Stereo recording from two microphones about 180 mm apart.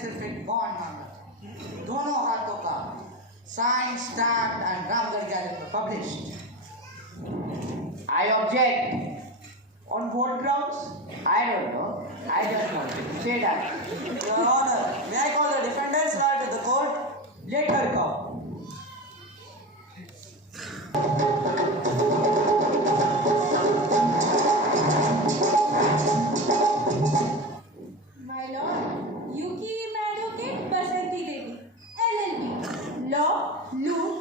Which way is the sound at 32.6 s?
Centre (ahead or behind).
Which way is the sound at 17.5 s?
45° right (ahead or behind).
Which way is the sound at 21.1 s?
45° right (ahead or behind).